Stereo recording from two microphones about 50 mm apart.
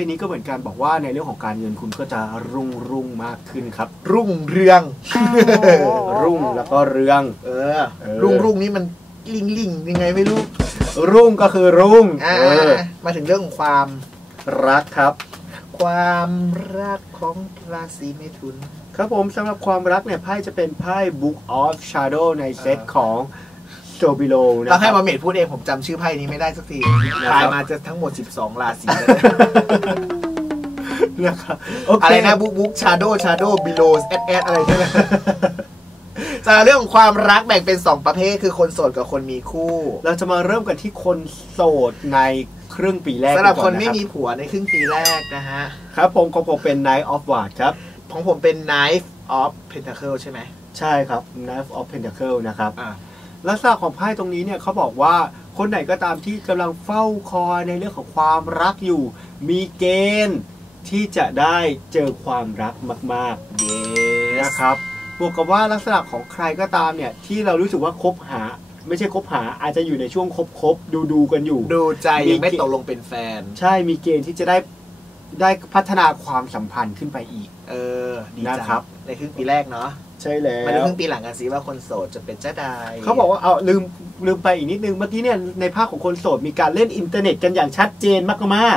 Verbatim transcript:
ทีนี้ก็เหมือนกันบอกว่าในเรื่องของการเงินคุณก็จะรุ่งรุ่งมากขึ้นครับรุ่งเรืองรุ่งแล้วก็เรืองเออรุ่งรุ่งนี่มันลิงลิงยังไงไม่รู้รุ่งก็คือรุ่งเออมาถึงเรื่องของความรักครับความรักของราศีเมถุนครับผมสำหรับความรักเนี่ยไพ่จะเป็นไพ่ Book of Shadow ในเซตของโซบิโลนะต้องให้มาเมทพูดเองผมจำชื่อไพ่นี้ไม่ได้สักทีทายมาจะทั้งหมดสิบสองราศีนะครับอะไรนะ Book Book Shadow Shadow Below แอดแอดอะไรใช่ไหมจากเรื่องของความรักแบ่งเป็นสองประเภทคือคนโสดกับคนมีคู่เราจะมาเริ่มกันที่คนโสดในครึ่งปีแรกสำหรับคนไม่มีผัวในครึ่งปีแรกนะฮะครับผมของผมเป็น Knight of Wands ครับของผมเป็น Knight of Pentacle ใช่ไหมใช่ครับ Knight of Pentacle นะครับลักษณะของไพ่ตรงนี้เนี่ยเขาบอกว่าคนไหนก็ตามที่กำลังเฝ้าคอยในเรื่องของความรักอยู่มีเกณฑ์ที่จะได้เจอความรักมากๆเย้นะครับบวกกับว่าลักษณะของใครก็ตามเนี่ยที่เรารู้สึกว่าคบหาไม่ใช่คบหาอาจจะอยู่ในช่วงคบคบดูดูกันอยู่ดูใจยังไม่ตกลงเป็นแฟนใช่มีเกณฑ์ที่จะได้ได้พัฒนาความสัมพันธ์ขึ้นไปอีกเออดีนะครับในครึ่งปีแรกเนาะใช่แล้วมาดูครึ่งปีหลังกันสิว่าคนโสดจะเป็นเจ้าใดเขาบอกว่าเอาลืมลืมไปอีกนิดนึงเมื่อกี้เนี่ยในภาคของคนโสดมีการเล่นอินเทอร์เน็ตกันอย่างชัดเจนมาก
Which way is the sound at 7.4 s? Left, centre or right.
Centre.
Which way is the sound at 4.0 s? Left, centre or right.
Centre.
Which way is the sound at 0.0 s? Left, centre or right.
Centre.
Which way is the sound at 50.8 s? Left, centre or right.
Centre.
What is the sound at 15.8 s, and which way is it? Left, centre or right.
Speech, centre.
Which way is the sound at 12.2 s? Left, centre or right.
Centre.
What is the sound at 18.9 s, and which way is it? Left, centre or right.
Speech, centre.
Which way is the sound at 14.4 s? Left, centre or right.
Centre.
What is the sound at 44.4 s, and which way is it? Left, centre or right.
Speech, centre.